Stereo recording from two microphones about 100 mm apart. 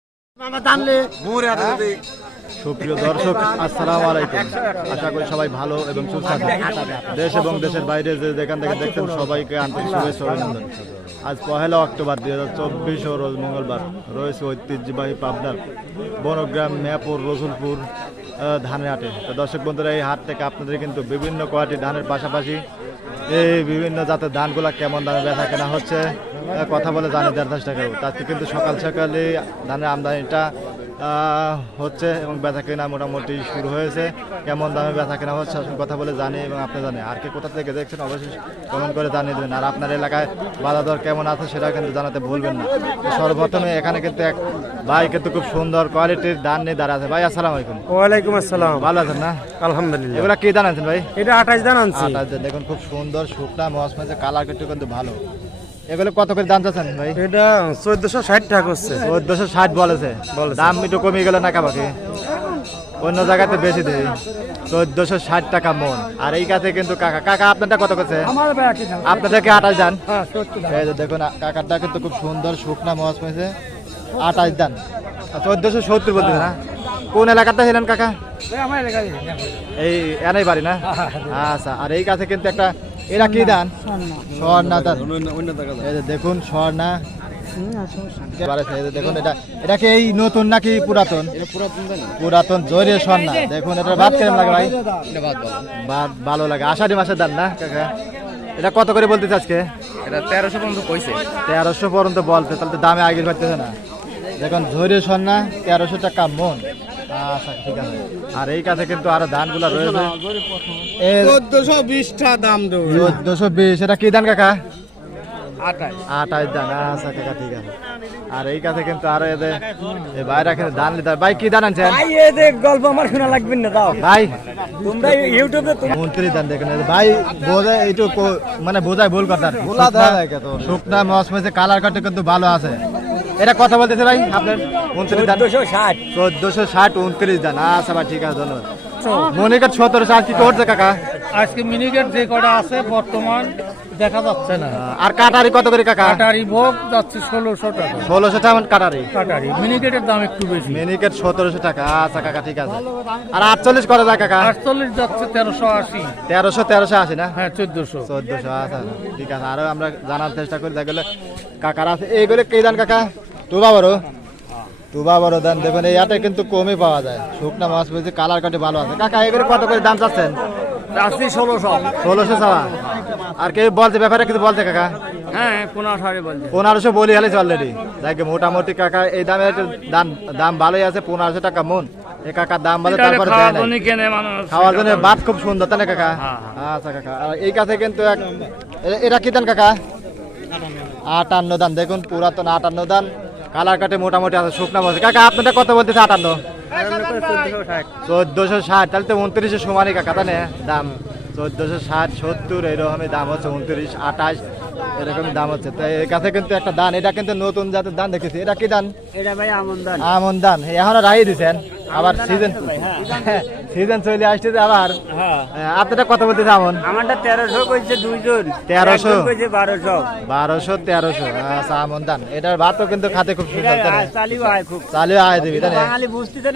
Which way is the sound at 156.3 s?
5° right (ahead or behind).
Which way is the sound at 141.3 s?
15° left (ahead or behind).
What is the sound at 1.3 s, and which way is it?
A man's voice, 5° right (ahead or behind).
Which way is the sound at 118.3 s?
20° right (ahead or behind).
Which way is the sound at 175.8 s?
20° left (ahead or behind).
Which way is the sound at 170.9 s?
15° left (ahead or behind).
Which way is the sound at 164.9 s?
30° left (ahead or behind).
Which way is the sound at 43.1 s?
Centre (ahead or behind).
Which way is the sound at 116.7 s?
20° right (ahead or behind).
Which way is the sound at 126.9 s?
25° left (ahead or behind).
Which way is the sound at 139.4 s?
5° right (ahead or behind).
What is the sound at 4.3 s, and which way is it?
A man's voice, 15° right (ahead or behind).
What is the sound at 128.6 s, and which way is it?
A man's voice, 20° left (ahead or behind).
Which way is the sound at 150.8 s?
5° right (ahead or behind).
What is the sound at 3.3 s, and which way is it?
Speech, 30° right (ahead or behind).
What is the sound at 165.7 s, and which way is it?
Speech, 15° left (ahead or behind).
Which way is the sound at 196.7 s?
5° left (ahead or behind).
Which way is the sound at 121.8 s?
30° left (ahead or behind).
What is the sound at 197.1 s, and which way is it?
Speech, 15° left (ahead or behind).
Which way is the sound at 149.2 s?
25° left (ahead or behind).